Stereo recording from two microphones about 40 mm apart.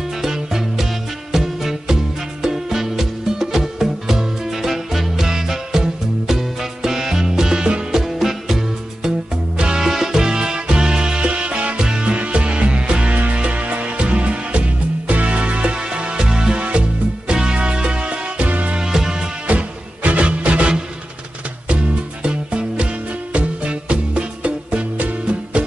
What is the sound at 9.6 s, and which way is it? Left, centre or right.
Music, right.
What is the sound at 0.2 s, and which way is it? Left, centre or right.
Music, centre.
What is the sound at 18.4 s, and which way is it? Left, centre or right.
Music, right.